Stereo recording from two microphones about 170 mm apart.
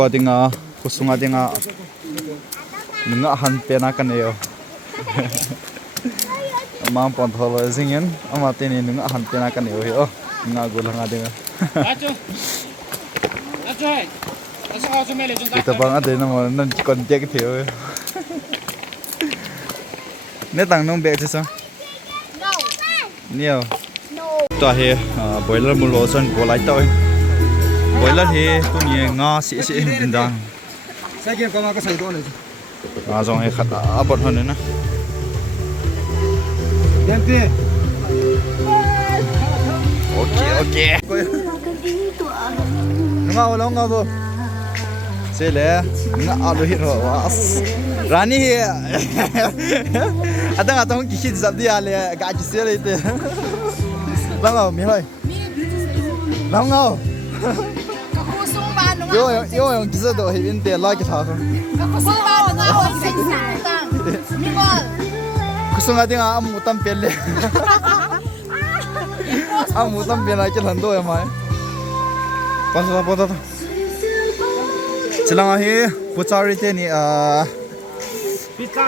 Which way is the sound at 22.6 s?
55° right (ahead or behind).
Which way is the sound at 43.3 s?
Centre (ahead or behind).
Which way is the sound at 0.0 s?
30° right (ahead or behind).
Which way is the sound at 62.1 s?
25° right (ahead or behind).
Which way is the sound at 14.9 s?
65° right (ahead or behind).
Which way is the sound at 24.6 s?
Centre (ahead or behind).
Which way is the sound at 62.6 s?
15° right (ahead or behind).